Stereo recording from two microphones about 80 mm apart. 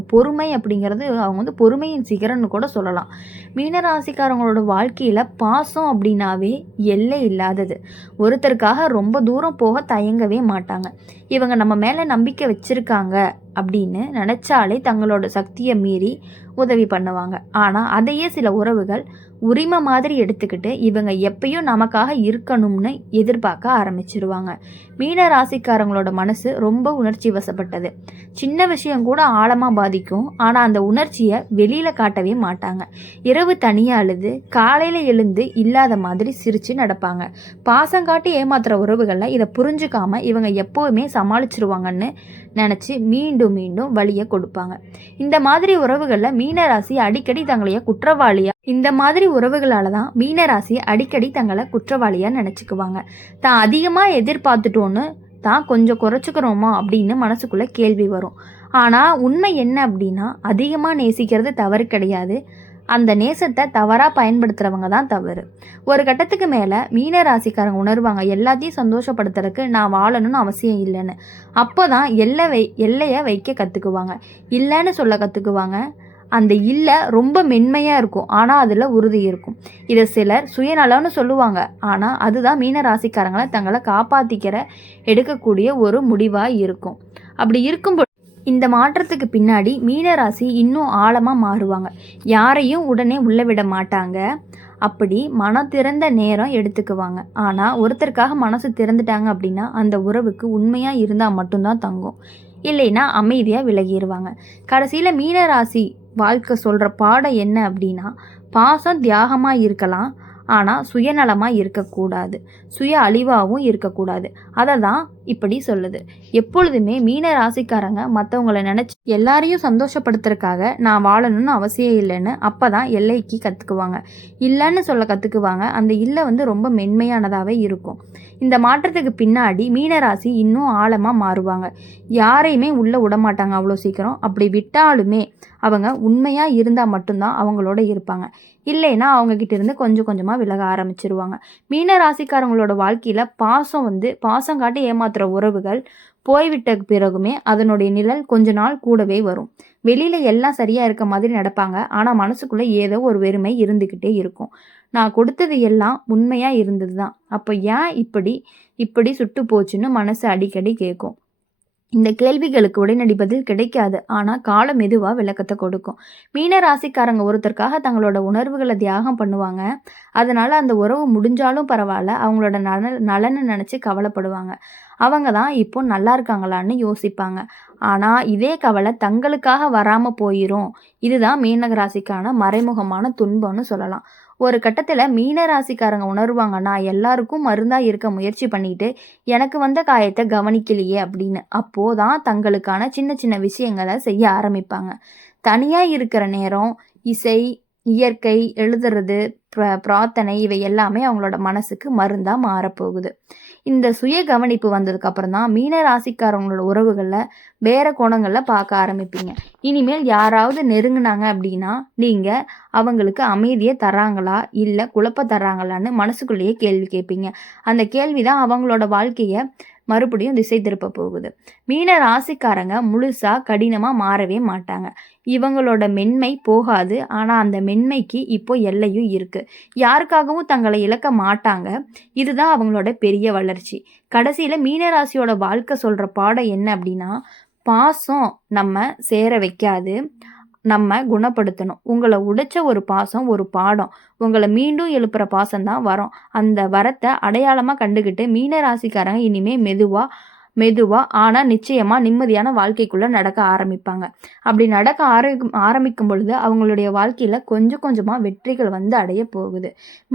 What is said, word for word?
பொறுமை அப்படிங்கிறது அவங்க வந்து பொறுமையின் சிகரன்னு கூட சொல்லலாம். மீனராசிக்காரங்களோட வாழ்க்கையில் பாசம் அப்படின்னாவே எல்லை இல்லாதது. ஒருத்தருக்காக ரொம்ப தூரம் போக தயங்கவே மாட்டாங்க. இவங்க நம்ம மேலே நம்பிக்கை வச்சுருக்காங்க அப்படின்னு நினச்சாலே தங்களோட சக்தியை மீறி உதவி பண்ணுவாங்க. ஆனால் அதையே சில உறவுகள் உரிமை மாதிரி எடுத்துக்கிட்டு இவங்க எப்பயும் நமக்காக இருக்கணும்னு எதிர்பார்க்க ஆரம்பிச்சிருவாங்க. மீன ராசிக்காரங்களோட மனசு ரொம்ப உணர்ச்சி வசப்பட்டது. சின்ன விஷயம் கூட ஆழமாக பாதிக்கும். ஆனால் அந்த உணர்ச்சியை வெளியில் காட்டவே மாட்டாங்க. இரவு தனியாக அழுது காலையில் எழுந்து இல்லாத மாதிரி சிரித்து நடப்பாங்க. பாசம் காட்டி ஏமாத்துற உறவுகளில் இதை புரிஞ்சுக்காமல் இவங்க எப்போவுமே சமாளிச்சிருவாங்கன்னு நினச்சி மீண்டும் மீண்டும் வழியை கொடுப்பாங்க. இந்த மாதிரி உறவுகளில் மீனராசி அடிக்கடி தங்களைய குற்றவாளியாக இந்த மாதிரி உறவுகளால் தான் மீனராசி அடிக்கடி தங்களை குற்றவாளியாக நினச்சிக்குவாங்க. தான் அதிகமாக எதிர்பார்த்துட்டோன்னு தான் கொஞ்சம் குறைச்சிக்கிறோமா அப்படின்னு மனசுக்குள்ளே கேள்வி வரும். ஆனால் உண்மை என்ன அப்படின்னா, அதிகமாக நேசிக்கிறது தவறு கிடையாது. அந்த நேசத்தை தவறாக பயன்படுத்துகிறவங்க தான் தவறு. ஒரு கட்டத்துக்கு மேலே மீன ராசிக்காரங்க உணர்வாங்க, எல்லாத்தையும் சந்தோஷப்படுத்துறதுக்கு நான் வாழணும்னு அவசியம் இல்லைன்னு. அப்போ தான் எல்லை வை எல்லையை வைக்க கற்றுக்குவாங்க, இல்லைன்னு சொல்ல கற்றுக்குவாங்க. அந்த இல்லை ரொம்ப மென்மையாக இருக்கும், ஆனால் அதில் உறுதி இருக்கும். இதை சிலர் சுயநலம்னு சொல்லுவாங்க. ஆனால் அதுதான் மீன ராசிக்காரங்களை தங்களை காப்பாற்றிக்கிற எடுக்கக்கூடிய ஒரு முடிவாக இருக்கும். அப்படி இருக்கும்போது இந்த மாற்றத்துக்கு பின்னாடி மீனராசி இன்னும் ஆழமாக மாறுவாங்க. யாரையும் உடனே உள்ள விட மாட்டாங்க. அப்படி மன திறந்த நேரம் எடுத்துக்குவாங்க. ஆனால் ஒருத்தருக்காக மனசு திறந்துட்டாங்க அப்படின்னா அந்த உறவுக்கு உண்மையாக இருந்தால் மட்டும்தான் தங்கும், இல்லைன்னா அமைதியாக விலகிடுவாங்க. கடைசியில் மீனராசி வாழ்க்கை சொல்கிற பாடம் என்ன அப்படின்னா, பாசம் தியாகமாக இருக்கலாம், ஆனால் சுயநலமாக இருக்கக்கூடாது, சுய அழிவாகவும் இருக்கக்கூடாது. அதை தான் இப்படி சொல்லுது. எப்பொழுதுமே மீன ராசிக்காரங்க மற்றவங்களை நினச்சி எல்லாரையும் சந்தோஷப்படுத்துறதுக்காக நான் வாழணும்னு அவசியம் இல்லைன்னு அப்போ தான் எல்லைக்கு கற்றுக்குவாங்க, இல்லைன்னு சொல்ல கற்றுக்குவாங்க. அந்த இல்லை வந்து ரொம்ப மென்மையானதாகவே இருக்கும். இந்த மாற்றத்துக்கு பின்னாடி மீனராசி இன்னும் ஆழமாக மாறுவாங்க. யாரையுமே உள்ளே விட மாட்டாங்க அவ்வளோ சீக்கிரம். அப்படி விட்டாலுமே அவங்க உண்மையாக இருந்தால் மட்டும்தான் அவங்களோட இருப்பாங்க, இல்லைன்னா அவங்கக்கிட்ட இருந்து கொஞ்சம் கொஞ்சமாக விலக ஆரம்பிச்சிருவாங்க. மீன ராசிக்காரங்களோட வாழ்க்கையில் பாசம் வந்து பாசம் காட்டி ஏமாத்துகிற உறவுகள் போய்விட்ட பிறகுமே அதனுடைய நிழல் கொஞ்ச நாள் கூடவே வரும். வெளியில் எல்லாம் சரியாக இருக்க மாதிரி நடப்பாங்க, ஆனால் மனசுக்குள்ளே ஏதோ ஒரு வெறுமை இருந்துக்கிட்டே இருக்கும். நான் கொடுத்தது எல்லாம் உண்மையாக இருந்தது தான், அப்போ ஏன் இப்படி இப்படி சுட்டு போச்சுன்னு மனசு அடிக்கடி கேட்கும். இந்த கேள்விகளுக்கு உடனடி பதில் கிடைக்காது, ஆனால் காலம் மெதுவாக விளக்கத்தை கொடுக்கும். மீன ராசிக்காரங்க ஒருத்தருக்காக தங்களோட உணர்வுகளை தியாகம் பண்ணுவாங்க. அதனால் அந்த உறவு முடிஞ்சாலும் பரவாயில்ல, அவங்களோட நல நலனை நினச்சி கவலைப்படுவாங்க. அவங்க தான் இப்போ நல்லா இருக்காங்களான்னு யோசிப்பாங்க. ஆனால் இதே கவலை தங்களுக்காக வராமல் போயிடும். இதுதான் மீன ராசிக்கான மறைமுகமான துன்பம்னு சொல்லலாம். ஒரு கட்டத்தில் மீன ராசிக்காரங்க உணர்வாங்க, நான் எல்லாருக்கும் மருந்தாக இருக்க முயற்சி பண்ணிட்டு எனக்கு வந்த காயத்தை கவனிக்கலையே அப்படின்னு. அப்போதான் தங்களுக்கான சின்ன சின்ன விஷயங்களை செய்ய ஆரம்பிப்பாங்க. தனியாக இருக்கிற நேரம், இசை, இயற்கை, எழுதுறது, பிரார்த்தனை, இவை எல்லாமே அவங்களோட மனசுக்கு மருந்தாக மாறப்போகுது. இந்த சுய கவனிப்பு வந்ததுக்கு அப்புறம் தான் மீன ராசிக்காரங்களோட உறவுகளில் வேற கோணங்களில் பார்க்க ஆரம்பிப்பீங்க. இனிமேல் யாராவது நெருங்கினாங்க அப்படின்னா நீங்கள் அவங்களுக்கு அமைதியை தராங்களா இல்லை குழப்ப தராங்களான்னு மனசுக்குள்ளேயே கேள்வி கேட்பீங்க. அந்த கேள்வி தான் அவங்களோட வாழ்க்கையை மறுபடியும் திசை திருப்ப போகுது. மீன ராசிக்காரங்க முழுசா கடினமாக மாறவே மாட்டாங்க. இவங்களோட மென்மை போகாது, ஆனால் அந்த மென்மைக்கு இப்போ எல்லையும் இருக்குது. யாருக்காகவும் தங்களை இழக்க மாட்டாங்க. இதுதான் அவங்களோட பெரிய வளர்ச்சி. கடைசியில் மீனராசியோட வாழ்க்கை சொல்கிற பாடம் என்ன அப்படின்னா, பாசம் நம்ம சேர வைக்காது, நம்ம குணப்படுத்தணும். உங்களை உடைச்ச ஒரு பாசம் ஒரு பாடம், உங்களை மீண்டும் எழுப்புற பாசம் தான் வரும். அந்த வரத்தை அடையாளமாக கண்டுக்கிட்டு மீன ராசிக்காரங்க இனிமேல் மெதுவாக மெதுவாக ஆனால் நிச்சயமாக நிம்மதியான வாழ்க்கைக்குள்ளே நடக்க ஆரம்பிப்பாங்க. அப்படி நடக்க ஆரம்பி ஆரம்பிக்கும் பொழுது அவங்களுடைய வாழ்க்கையில் கொஞ்சம் கொஞ்சமாக வெற்றிகள் வந்து அடைய போகுது.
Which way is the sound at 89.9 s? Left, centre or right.
Centre.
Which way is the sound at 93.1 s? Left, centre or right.
Right.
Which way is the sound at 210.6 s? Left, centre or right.
Right.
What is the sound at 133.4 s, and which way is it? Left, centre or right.
Speech, right.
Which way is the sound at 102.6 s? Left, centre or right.
Centre.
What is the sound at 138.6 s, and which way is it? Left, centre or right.
A woman's voice, right.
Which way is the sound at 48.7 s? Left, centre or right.
Right.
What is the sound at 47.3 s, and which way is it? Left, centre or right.
A woman's voice, centre.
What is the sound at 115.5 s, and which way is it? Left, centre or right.
A woman's voice, centre.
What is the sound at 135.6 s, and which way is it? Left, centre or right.
A woman's voice, right.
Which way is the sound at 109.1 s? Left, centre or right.
Right.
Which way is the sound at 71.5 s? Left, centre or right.
Right.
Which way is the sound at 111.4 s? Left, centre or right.
Right.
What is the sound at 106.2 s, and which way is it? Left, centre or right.
A woman's voice, right.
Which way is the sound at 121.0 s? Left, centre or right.
Right.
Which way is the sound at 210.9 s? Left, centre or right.
Right.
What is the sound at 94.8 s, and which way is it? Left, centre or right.
A woman's voice, right.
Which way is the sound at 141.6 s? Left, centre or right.
Centre.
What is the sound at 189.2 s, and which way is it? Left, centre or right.
A woman's voice, right.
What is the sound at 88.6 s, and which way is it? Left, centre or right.
A woman's voice, right.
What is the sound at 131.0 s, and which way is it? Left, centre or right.
A woman's voice, centre.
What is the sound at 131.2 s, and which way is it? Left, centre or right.
A woman's voice, right.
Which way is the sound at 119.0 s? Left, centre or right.
Right.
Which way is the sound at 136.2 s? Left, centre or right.
Right.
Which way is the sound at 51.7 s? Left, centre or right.
Centre.